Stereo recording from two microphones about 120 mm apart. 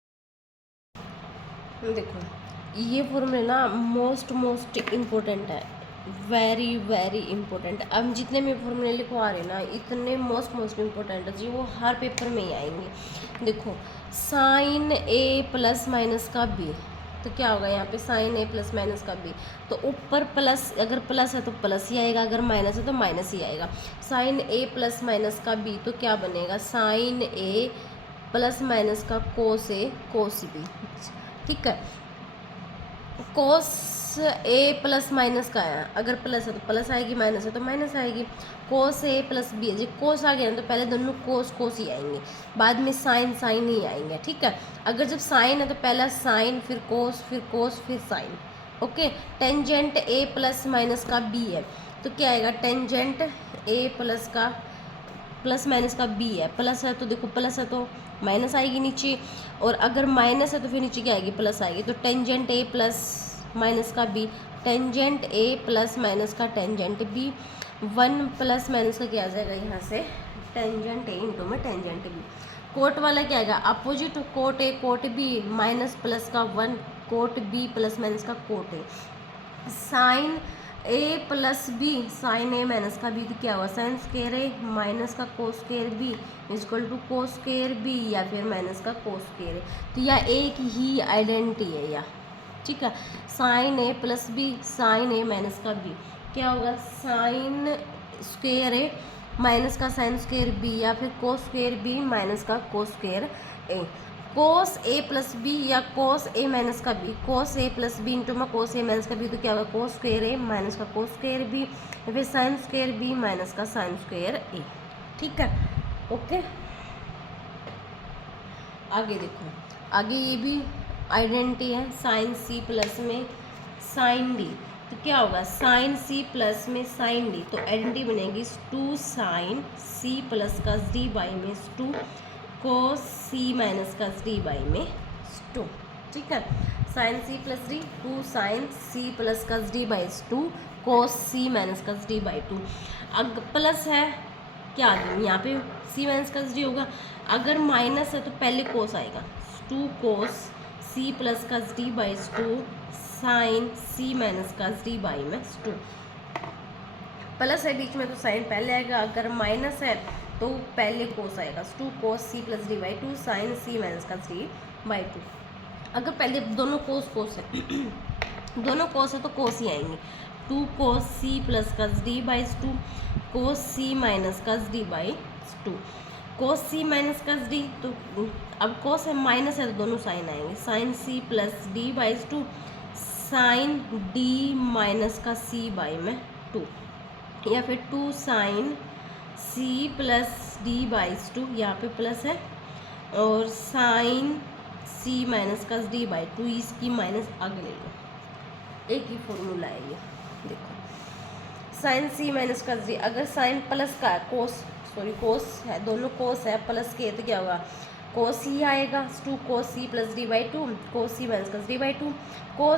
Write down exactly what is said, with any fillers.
देखो ये फॉर्मूला ना मोस्ट मोस्ट इम्पोर्टेंट है, वेरी वेरी इम्पोर्टेंट। अब जितने भी फॉर्मूले लिखवा रहे ना इतने मोस्ट मोस्ट इम्पोर्टेंट है जी, वो हर पेपर में ही आएंगे। देखो साइन ए प्लस माइनस का बी, तो क्या होगा यहाँ पे साइन ए प्लस माइनस का बी, तो ऊपर प्लस, अगर प्लस है तो प्लस ही आएगा, अगर माइनस है तो माइनस ही आएगा। साइन ए प्लस माइनस का बी तो क्या बनेगा साइन ए प्लस माइनस का कोस ए कोस बी, ठीक है। कोस ए प्लस माइनस का है, अगर प्लस है तो प्लस आएगी, माइनस है तो माइनस आएगी। कोस ए प्लस बी है जी, कोस आ गया ना तो पहले दोनों कोस कोस ही आएंगे, बाद में साइन साइन ही आएंगे, ठीक है। अगर जब साइन है तो पहला साइन फिर कोस फिर कोस फिर साइन, ओके। टेंजेंट ए प्लस माइनस का बी है तो क्या आएगा टेंजेंट ए प्लस का प्लस माइनस का बी है, प्लस है तो देखो प्लस है तो माइनस आएगी नीचे, और अगर माइनस है तो फिर नीचे क्या आएगी प्लस आएगी। तो टेंजेंट ए प्लस माइनस का बी, टेंजेंट ए प्लस माइनस का tangent B, one plus minus का क्या आ जाएगा यहाँ से टेंजेंट ए इंटू में टेंजेंट बी। कोट वाला क्या आएगा opposite, cot A coat B minus plus का one, coat B plus minus का cot A. Sign A plus B, sign A minus का बी तो क्या हुआ साइन स्क्वायर ए माइनस का cos square B equal to cos square B, या फिर minus का कोस स्क्वायर ए। तो यह एक ही आइडेंटिटी है या, ठीक है। साइन ए प्लस बी साइन ए माइनस का बी क्या होगा साइन स्क्वायर ए माइनस का साइन स्क्वायर बी, या फिर कोस स्क्वायर बी माइनस का कोस स्क्वायर ए। कोस ए प्लस बी या कोस ए माइनस का बी, कोस ए प्लस बी इंटू में कोस ए माइनस का बी तो क्या होगा कोस स्क्वायर ए माइनस का कोस स्क्वायर बी, या फिर साइन स्क्वायर बी माइनस का साइन स्क्वायर ए, ठीक है, ओके। आगे देखो, आगे ये भी आइडेंटिटी है साइन सी प्लस में साइन डी, तो क्या होगा साइन सी प्लस में साइन डी, तो आइडेंटिटी बनेगी टू साइन सी प्लस का डी बाई में टू कोस सी माइनस का डी बाई में टू, ठीक है। Sign C plus D to sign C plus का D by two cos C minus का डी बाई टू। अगर प्लस है क्या आ गया यहाँ पे सी माइनस का डी होगा, अगर माइनस है तो पहले कोस आएगा टू कोस सी प्लस का D by two sign C minus का डी बाई में टू। प्लस है बीच में तो साइन पहले आएगा, अगर माइनस है तो पहले कोस आएगा to cos C plus D by two sign C minus का डी बाई टू। अगर पहले दोनों कोस कोस है दोनों कोस है तो कोस ही आएंगे, टू कोस सी प्लस का D by two cos C minus का D by two. Cos C minus का डी, तो अब कोस है माइनस है तो दोनों साइन आएंगे, sign C plus D by two sign D minus का सी बाई में टू, या फिर to sign C plus D by two, यहाँ पे प्लस है, और साइन सी माइनस का डी बाई टू, इसकी माइनस आगे ले लो, एक ही फॉर्मूला है ये। देखो साइन सी माइनस का डी, अगर साइन प्लस का है कोस सॉरी कोस है, दोनों कोस है प्लस के तो क्या होगा कोस ही आएगा to cos C plus D by two cos C minus का डी बाई टू। कोस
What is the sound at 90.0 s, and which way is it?
A woman's voice, 35° left (ahead or behind).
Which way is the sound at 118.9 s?
55° left (ahead or behind).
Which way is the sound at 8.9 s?
30° left (ahead or behind).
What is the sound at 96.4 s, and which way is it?
A woman's voice, 55° left (ahead or behind).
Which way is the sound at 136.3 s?
25° left (ahead or behind).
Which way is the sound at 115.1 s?
30° left (ahead or behind).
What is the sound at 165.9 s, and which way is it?
A woman's voice, 35° left (ahead or behind).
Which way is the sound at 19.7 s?
50° left (ahead or behind).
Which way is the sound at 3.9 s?
65° left (ahead or behind).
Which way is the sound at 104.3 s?
30° left (ahead or behind).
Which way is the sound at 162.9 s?
25° left (ahead or behind).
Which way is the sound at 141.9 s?
50° left (ahead or behind).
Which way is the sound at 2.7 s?
35° left (ahead or behind).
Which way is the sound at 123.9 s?
70° left (ahead or behind).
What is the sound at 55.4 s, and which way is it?
A woman's voice, 50° left (ahead or behind).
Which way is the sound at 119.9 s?
30° left (ahead or behind).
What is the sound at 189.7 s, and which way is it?
A woman's voice, 45° left (ahead or behind).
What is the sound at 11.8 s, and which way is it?
Speech, 60° left (ahead or behind).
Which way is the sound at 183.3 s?
50° left (ahead or behind).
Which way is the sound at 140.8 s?
40° left (ahead or behind).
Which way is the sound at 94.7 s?
35° left (ahead or behind).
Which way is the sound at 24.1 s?
35° left (ahead or behind).